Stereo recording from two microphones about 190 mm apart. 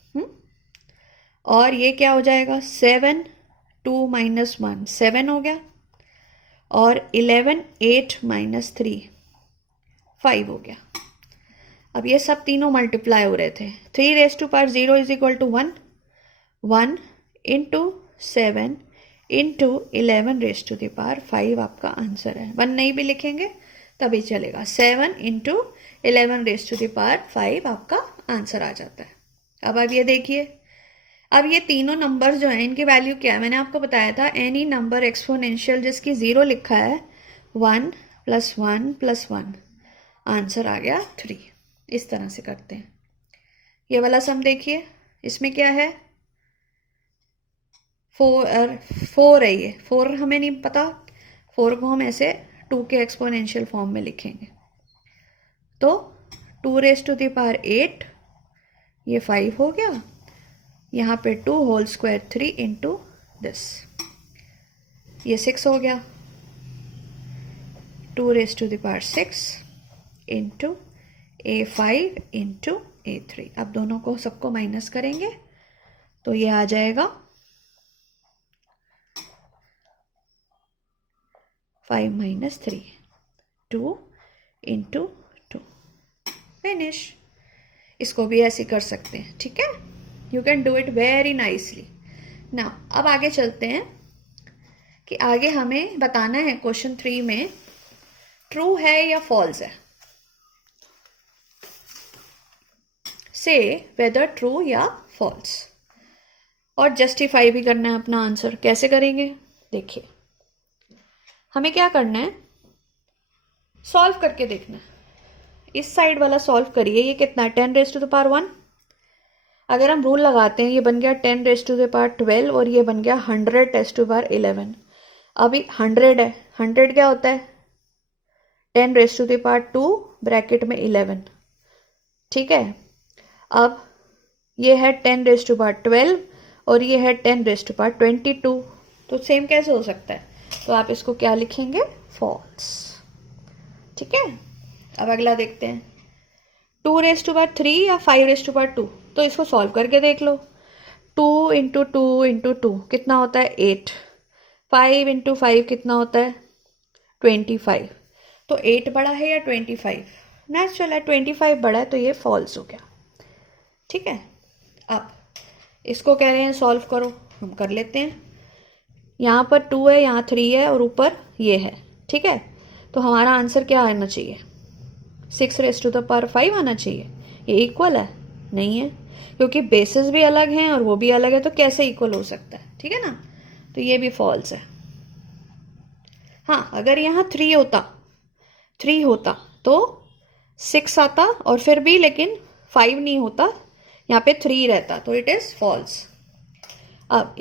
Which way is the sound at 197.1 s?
35° right (ahead or behind).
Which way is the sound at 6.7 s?
40° right (ahead or behind).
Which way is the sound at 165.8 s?
35° right (ahead or behind).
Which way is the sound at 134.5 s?
25° right (ahead or behind).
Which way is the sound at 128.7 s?
20° right (ahead or behind).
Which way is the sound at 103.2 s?
40° right (ahead or behind).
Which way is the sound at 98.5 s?
40° right (ahead or behind).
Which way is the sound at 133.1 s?
25° right (ahead or behind).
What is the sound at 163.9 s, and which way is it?
A woman's voice, 35° right (ahead or behind).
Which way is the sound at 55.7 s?
45° right (ahead or behind).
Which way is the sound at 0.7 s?
40° right (ahead or behind).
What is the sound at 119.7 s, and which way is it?
Speech, 30° right (ahead or behind).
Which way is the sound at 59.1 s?
45° right (ahead or behind).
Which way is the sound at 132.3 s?
25° right (ahead or behind).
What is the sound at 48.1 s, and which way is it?
Speech, 50° right (ahead or behind).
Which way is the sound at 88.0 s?
45° right (ahead or behind).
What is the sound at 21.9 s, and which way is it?
A woman's voice, 40° right (ahead or behind).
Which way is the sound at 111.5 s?
30° right (ahead or behind).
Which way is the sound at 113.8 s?
45° right (ahead or behind).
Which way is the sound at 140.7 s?
30° right (ahead or behind).